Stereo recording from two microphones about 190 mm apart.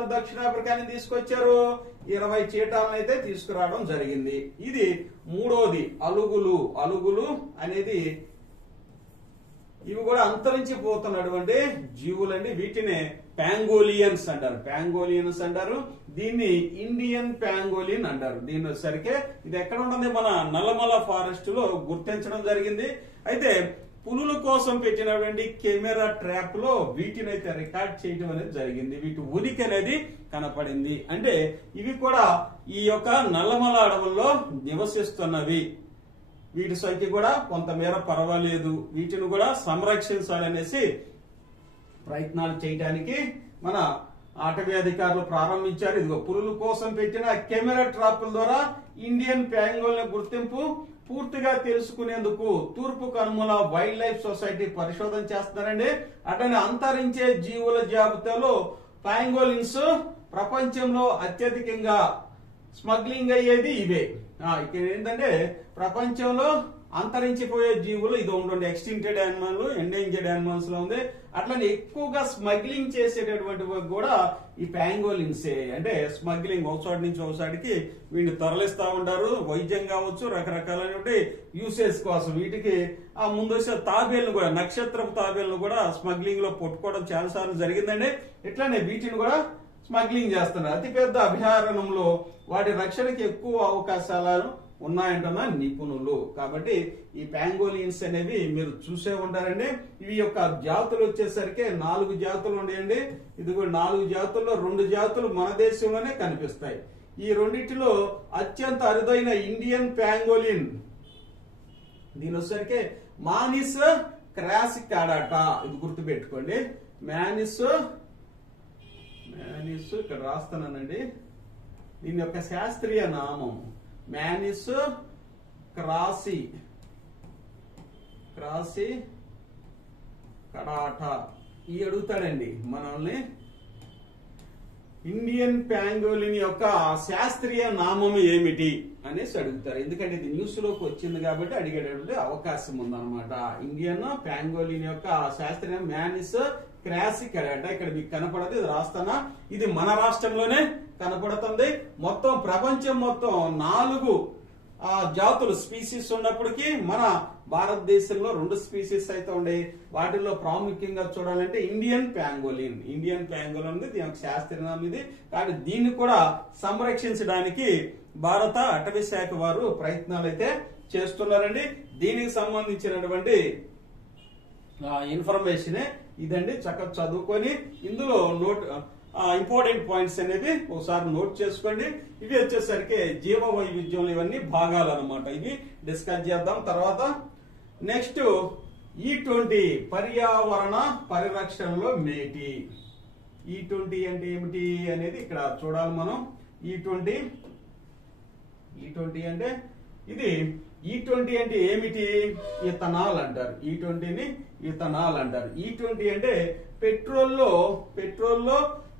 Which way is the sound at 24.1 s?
30° right (ahead or behind).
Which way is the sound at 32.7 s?
20° right (ahead or behind).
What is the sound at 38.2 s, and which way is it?
A man's voice, 25° right (ahead or behind).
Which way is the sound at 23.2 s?
15° right (ahead or behind).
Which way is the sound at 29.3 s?
10° right (ahead or behind).